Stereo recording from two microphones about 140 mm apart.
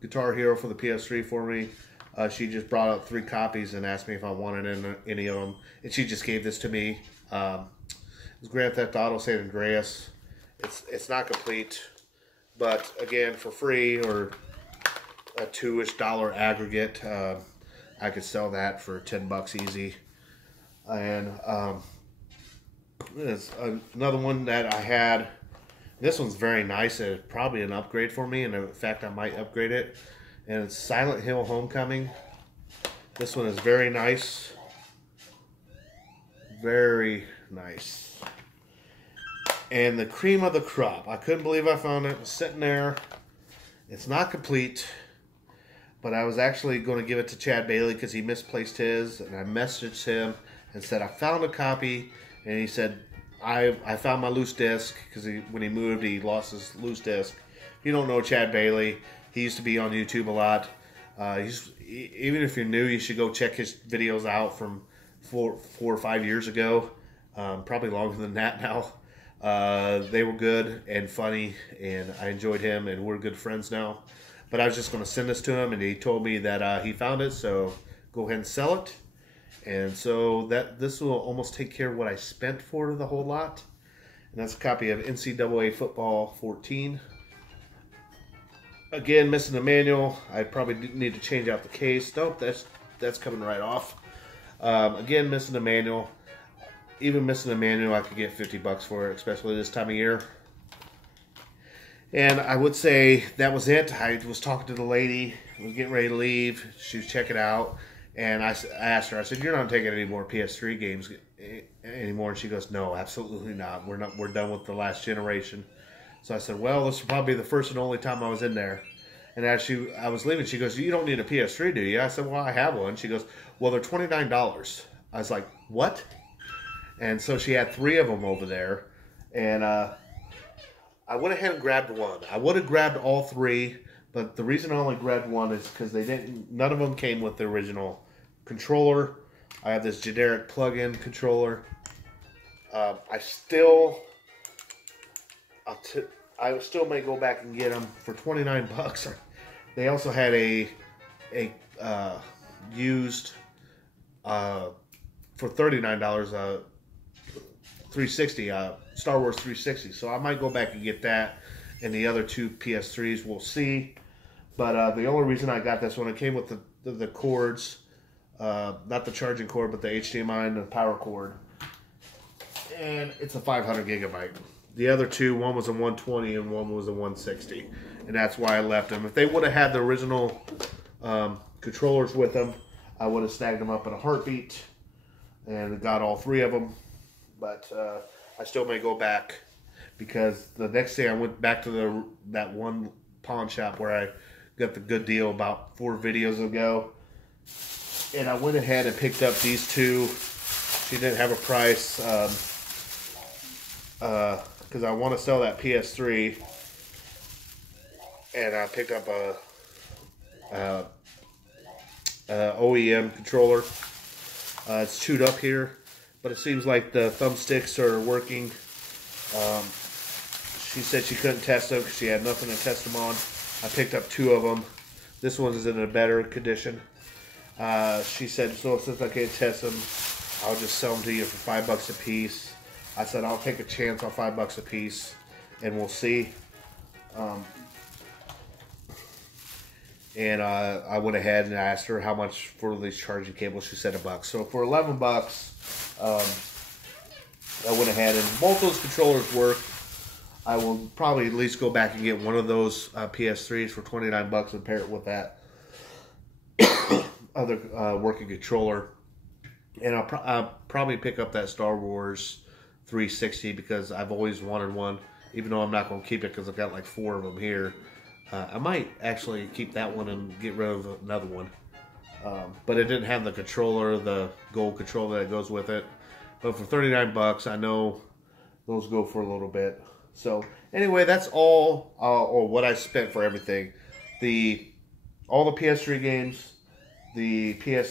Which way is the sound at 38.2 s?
15° left (ahead or behind).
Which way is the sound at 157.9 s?
5° left (ahead or behind).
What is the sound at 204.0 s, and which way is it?
Speech, centre (ahead or behind).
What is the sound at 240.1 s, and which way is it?
Speech, centre (ahead or behind).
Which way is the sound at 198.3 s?
10° left (ahead or behind).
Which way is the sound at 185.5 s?
10° left (ahead or behind).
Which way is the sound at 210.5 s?
Centre (ahead or behind).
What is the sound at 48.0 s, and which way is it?
Speech, centre (ahead or behind).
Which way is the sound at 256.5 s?
Centre (ahead or behind).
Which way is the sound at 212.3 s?
Centre (ahead or behind).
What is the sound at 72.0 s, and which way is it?
Speech, centre (ahead or behind).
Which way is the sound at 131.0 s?
5° left (ahead or behind).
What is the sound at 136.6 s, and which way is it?
Speech, centre (ahead or behind).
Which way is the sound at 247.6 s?
15° left (ahead or behind).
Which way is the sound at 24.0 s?
Centre (ahead or behind).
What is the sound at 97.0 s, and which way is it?
Speech, 10° left (ahead or behind).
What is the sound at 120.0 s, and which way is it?
Speech, centre (ahead or behind).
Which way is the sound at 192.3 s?
Centre (ahead or behind).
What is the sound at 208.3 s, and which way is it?
Speech, centre (ahead or behind).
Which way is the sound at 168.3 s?
Centre (ahead or behind).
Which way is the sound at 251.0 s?
5° left (ahead or behind).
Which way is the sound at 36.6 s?
Centre (ahead or behind).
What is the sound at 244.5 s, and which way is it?
Speech, 10° left (ahead or behind).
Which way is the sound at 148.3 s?
5° left (ahead or behind).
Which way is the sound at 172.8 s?
10° left (ahead or behind).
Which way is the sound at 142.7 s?
5° left (ahead or behind).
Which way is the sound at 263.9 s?
5° left (ahead or behind).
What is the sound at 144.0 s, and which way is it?
Music, 10° left (ahead or behind).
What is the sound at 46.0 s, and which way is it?
Speech, 5° left (ahead or behind).